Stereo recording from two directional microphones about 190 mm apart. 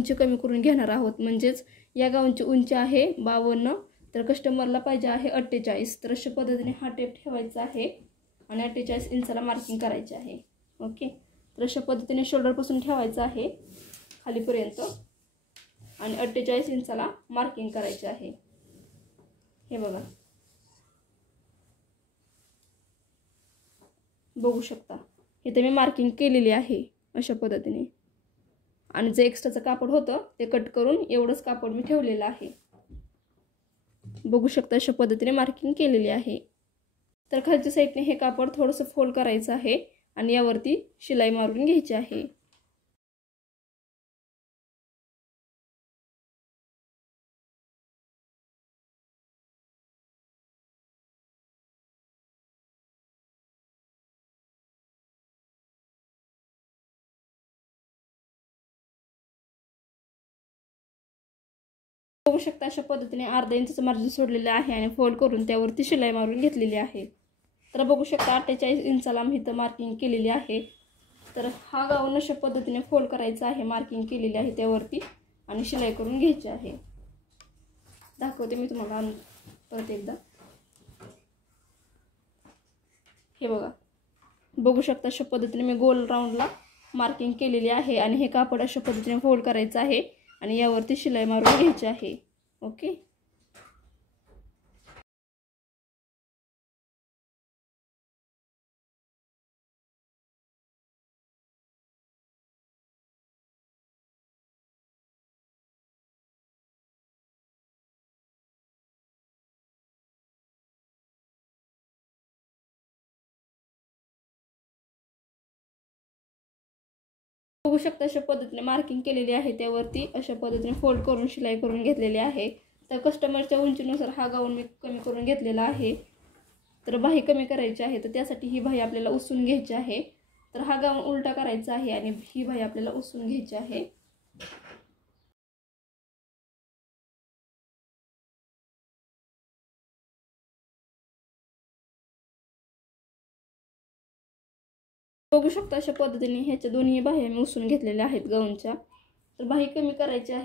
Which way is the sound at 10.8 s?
35° left (ahead or behind).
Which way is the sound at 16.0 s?
35° left (ahead or behind).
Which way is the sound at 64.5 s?
45° left (ahead or behind).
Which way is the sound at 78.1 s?
40° left (ahead or behind).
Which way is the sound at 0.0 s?
45° left (ahead or behind).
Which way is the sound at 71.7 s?
30° left (ahead or behind).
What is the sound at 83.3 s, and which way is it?
A woman's voice, 25° left (ahead or behind).